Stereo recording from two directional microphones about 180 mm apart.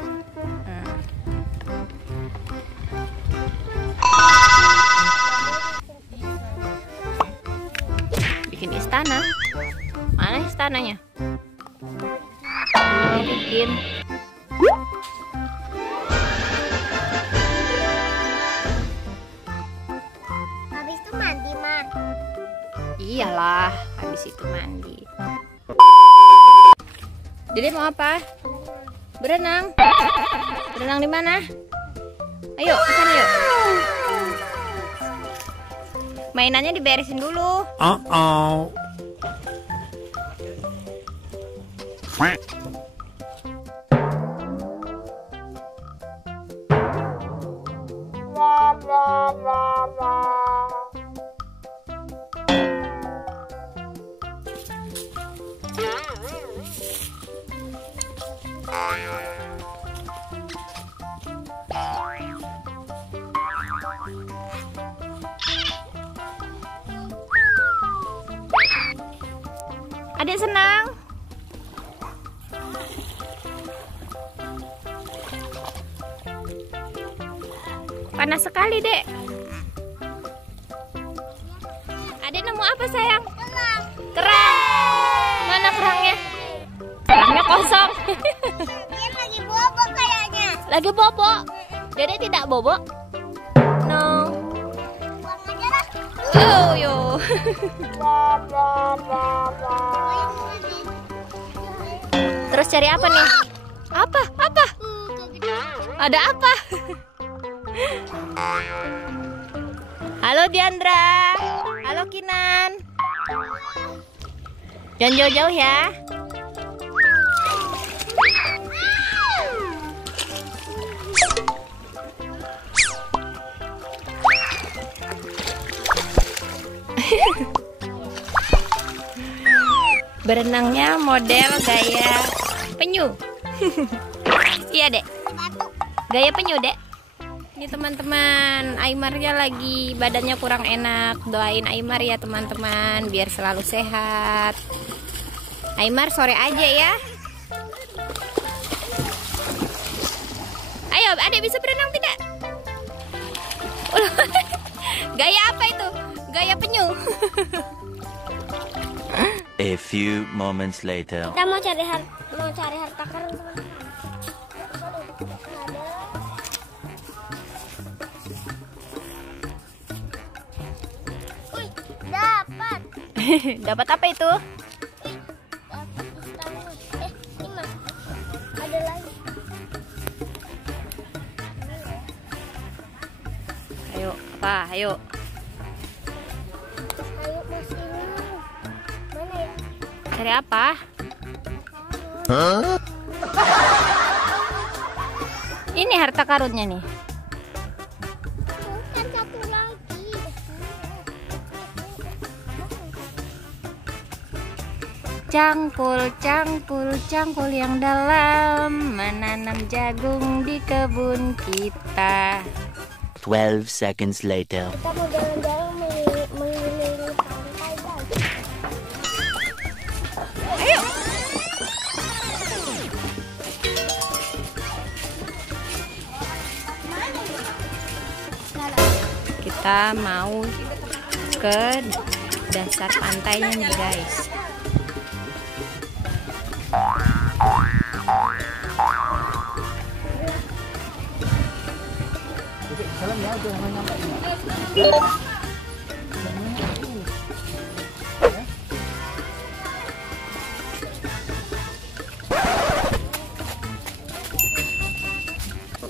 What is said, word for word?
Bikin istana. Mana istananya? Bikin. Habis itu mandi, Mak. Iyalah, habis itu mandi. Jadi mau apa? Berenang. Berenang di mana? Ayo, ke sana yuk. Mainannya diberesin dulu. Uh-oh. Adik senang? Panas sekali, Dek. Adik nemu apa, sayang? Kerang. Kerang. Mana kerangnya? Kerangnya kosong. Dia lagi bobo kayaknya. Lagi bobo? Dede tidak bobo? No. Buang aja lah. Oh, yo. Terus cari apa nih? Apa? Apa? Ada apa? Halo Diandra. Halo Kinan. Jangan jauh-jauh ya. Berenangnya model gaya penyu. Iya, Dek. Gaya penyu, Dek. Ini teman-teman, Aimarnya lagi badannya kurang enak. Doain Aimar ya teman-teman, biar selalu sehat. Aimar sore aja ya. Ayo, Adik bisa berenang tidak? Gaya apa itu? Gaya penyu. A few moments later. Kita mau cari har mau cari harta karun. Wih, dapat. Dapat apa itu? Dapat istana. Eh, ini mah ada lagi. Ayo, apa? Ayo. Cari apa? Huh? Ini harta karunnya nih. Bukan satu lagi. Cangkul, cangkul, cangkul yang dalam menanam jagung di kebun kita. Twelve seconds later. Kita mau jalan-jalan mengelilingi pantai, guys. Kita mau ke dasar pantainya nih, guys.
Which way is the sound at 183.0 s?
Centre (ahead or behind).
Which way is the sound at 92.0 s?
5° right (ahead or behind).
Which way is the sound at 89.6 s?
10° left (ahead or behind).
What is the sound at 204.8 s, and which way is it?
Music, centre (ahead or behind).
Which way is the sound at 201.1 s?
Centre (ahead or behind).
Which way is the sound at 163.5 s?
Centre (ahead or behind).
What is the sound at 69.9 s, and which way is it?
Speech, centre (ahead or behind).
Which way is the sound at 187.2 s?
Centre (ahead or behind).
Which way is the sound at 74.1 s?
Centre (ahead or behind).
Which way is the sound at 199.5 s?
40° left (ahead or behind).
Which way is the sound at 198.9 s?
40° left (ahead or behind).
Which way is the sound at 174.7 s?
Centre (ahead or behind).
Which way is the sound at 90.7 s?
5° right (ahead or behind).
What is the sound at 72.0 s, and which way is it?
Music, centre (ahead or behind).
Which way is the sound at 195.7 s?
5° right (ahead or behind).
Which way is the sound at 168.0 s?
Centre (ahead or behind).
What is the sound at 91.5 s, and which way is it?
Music, 5° left (ahead or behind).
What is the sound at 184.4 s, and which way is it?
Music, centre (ahead or behind).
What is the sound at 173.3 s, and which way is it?
A woman's voice, 10° right (ahead or behind).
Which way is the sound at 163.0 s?
15° left (ahead or behind).